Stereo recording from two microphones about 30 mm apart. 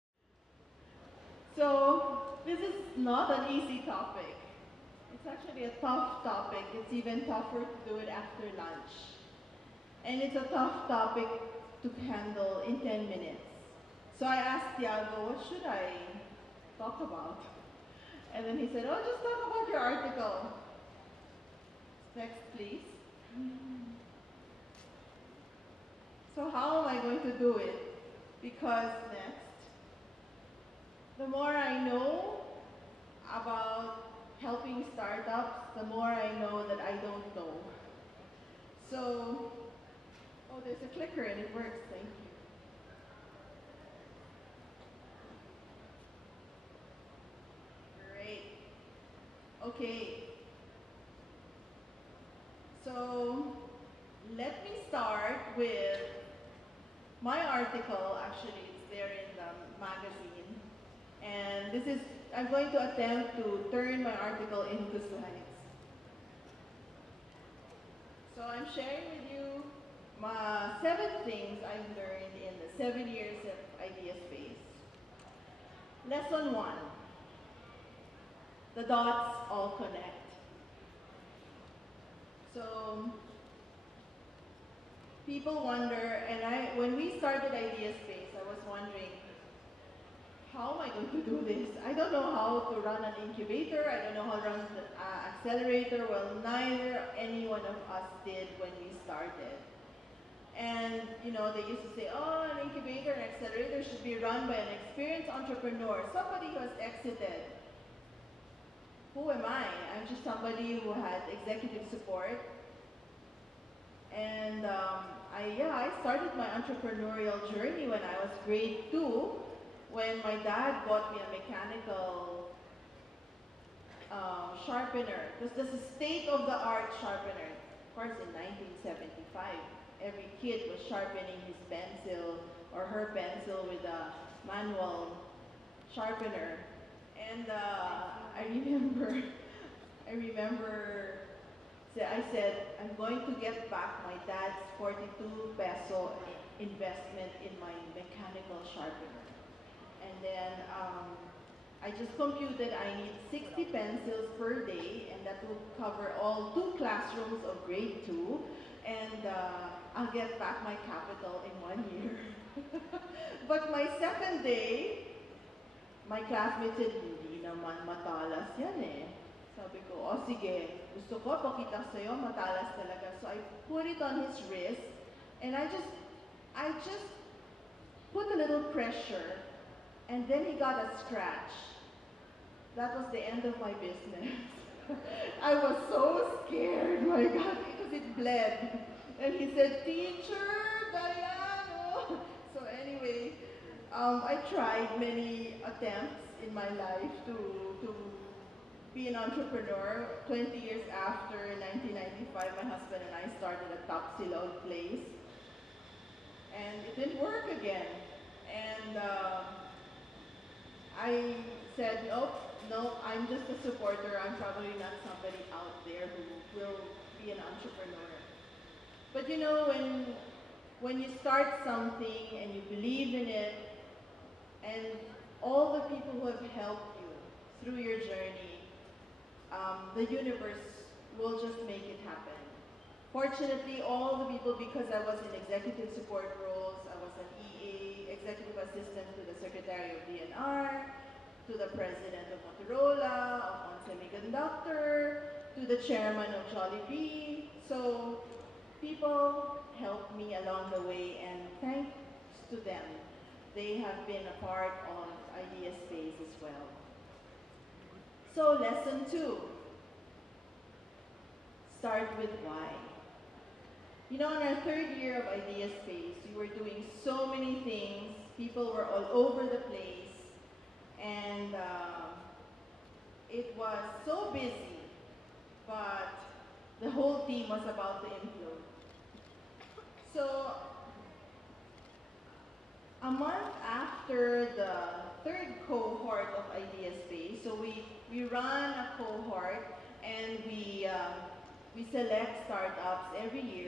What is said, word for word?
So this is not an easy topic. It's actually a tough topic. It's even tougher to do it after lunch. And it's a tough topic to handle in ten minutes. So I asked Tiago, what should I talk about? And then he said, oh, just talk about your article. Next, please. So how am I going to do it? Because next, the more I know about helping startups, the more I know that I don't know. So, oh, there's a clicker and it works, thank you. Great. Okay. So, let me start with my article. Actually, it's there in the magazine. And this is, I'm going to attempt to turn my article into slides. So I'm sharing with you my seven things I've learned in the seven years of Idea Space. Lesson one, the dots all connect. So people wonder, and I, when we started Idea Space, I was wondering, how am I going to do this? I don't know how to run an incubator. I don't know how to run an uh, accelerator. Well, neither any one of us did when we started. And, you know, they used to say, oh, an incubator and accelerator should be run by an experienced entrepreneur, somebody who has exited. Who am I? I'm just somebody who had executive support. And um, I, yeah, I started my entrepreneurial journey when I was grade two, when my dad bought me a mechanical um, sharpener. This is a state-of-the-art sharpener. Of course, in nineteen seventy-five, every kid was sharpening his pencil or her pencil with a manual sharpener. And uh, I remember, I remember, I said, I'm going to get back my dad's forty-two peso investment in my mechanical sharpener. And then um, I just computed I need sixty pencils per day, and that would cover all two classrooms of grade two, and uh, I'll get back my capital in one year. But my second day, my classmates said, hindi naman matalas yan eh. Sabi ko, oh sige, gusto ko pakita sa'yo, matalas talaga. So I put it on his wrist, and I just, I just put a little pressure. And then he got a scratch. That was the end of my business. I was so scared, my God, because it bled. And he said, teacher, Diano. So anyway, um, I tried many attempts in my life to, to be an entrepreneur. twenty years after, nineteen ninety-five, my husband and I started a Tapsilog place. And it didn't work again. And uh, I said, nope, no, I'm just a supporter. I'm probably not somebody out there who will be an entrepreneur. But you know, when, when you start something and you believe in it, and all the people who have helped you through your journey, um, the universe will just make it happen. Fortunately, all the people, because I was in executive support roles, I was an E A, executive assistant to the Secretary of D N R, to the President of Motorola, of On Semiconductor, to the Chairman of Jollibee. So people helped me along the way, and thanks to them, they have been a part of Idea Space as well. So lesson two, start with why. You know, in our third year of Idea Space, we were doing so many things. People were all over the place. And uh, it was so busy, but the whole team was about to implode. So a month after the third cohort of Idea Space, so we, we run a cohort and we, uh, we select startups every year.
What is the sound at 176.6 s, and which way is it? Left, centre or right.
A man's voice, left.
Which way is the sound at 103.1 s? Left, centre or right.
Left.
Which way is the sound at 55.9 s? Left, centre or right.
Centre.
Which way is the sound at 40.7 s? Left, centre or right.
Left.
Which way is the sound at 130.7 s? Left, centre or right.
Centre.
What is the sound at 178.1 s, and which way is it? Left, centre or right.
Speech, left.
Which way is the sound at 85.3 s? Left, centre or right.
Left.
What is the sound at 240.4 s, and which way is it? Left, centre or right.
A woman's voice, left.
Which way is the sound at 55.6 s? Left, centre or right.
Left.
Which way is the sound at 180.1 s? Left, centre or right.
Left.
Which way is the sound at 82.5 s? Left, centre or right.
Centre.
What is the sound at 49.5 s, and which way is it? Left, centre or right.
A man's voice, left.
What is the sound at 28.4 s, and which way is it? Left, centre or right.
A woman's voice, left.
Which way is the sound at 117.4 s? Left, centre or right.
Left.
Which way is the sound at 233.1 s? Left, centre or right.
Left.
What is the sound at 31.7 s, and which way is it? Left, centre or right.
Speech, centre.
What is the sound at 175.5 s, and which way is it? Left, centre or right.
Speech, centre.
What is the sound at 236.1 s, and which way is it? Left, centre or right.
A woman's voice, left.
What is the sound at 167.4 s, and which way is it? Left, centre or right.
A man's voice, left.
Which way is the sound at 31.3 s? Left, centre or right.
Left.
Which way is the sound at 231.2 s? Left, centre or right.
Left.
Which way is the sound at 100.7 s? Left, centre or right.
Centre.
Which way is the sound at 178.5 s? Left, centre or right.
Centre.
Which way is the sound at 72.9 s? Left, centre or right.
Centre.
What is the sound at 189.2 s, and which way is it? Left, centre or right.
A woman's voice, left.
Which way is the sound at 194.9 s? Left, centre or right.
Centre.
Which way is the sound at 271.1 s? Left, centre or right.
Centre.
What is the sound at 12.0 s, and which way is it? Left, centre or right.
A woman's voice, left.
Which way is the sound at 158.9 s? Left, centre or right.
Left.